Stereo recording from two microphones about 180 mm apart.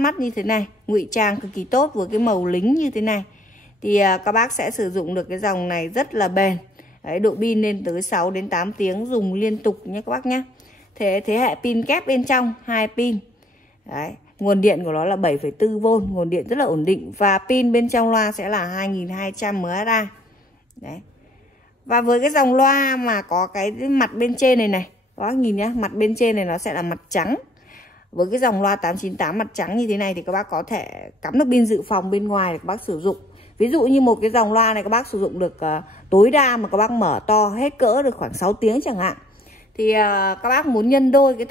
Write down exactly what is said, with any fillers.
mắt như thế này, ngụy trang cực kỳ tốt với cái màu lính như thế này. Thì à, các bác sẽ sử dụng được cái dòng này rất là bền. Đấy, độ pin lên tới sáu đến tám tiếng dùng liên tục nhé các bác nhé. Thế thế hệ pin kép bên trong hai pin. Đấy, nguồn điện của nó là bảy phẩy bốn vôn, nguồn điện rất là ổn định. Và pin bên trong loa sẽ là hai nghìn hai trăm mAh. Đấy. Và với cái dòng loa mà có cái mặt bên trên này này, các bác nhìn nhá, mặt bên trên này nó sẽ là mặt trắng. Với cái dòng loa tám chín tám mặt trắng như thế này thì các bác có thể cắm được pin dự phòng bên ngoài để các bác sử dụng. Ví dụ như một cái dòng loa này các bác sử dụng được uh, tối đa mà các bác mở to hết cỡ được khoảng sáu tiếng chẳng hạn. Thì uh, các bác muốn nhân đôi cái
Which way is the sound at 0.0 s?
45° left (ahead or behind).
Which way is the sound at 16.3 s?
50° left (ahead or behind).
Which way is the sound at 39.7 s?
55° left (ahead or behind).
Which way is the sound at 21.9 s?
45° left (ahead or behind).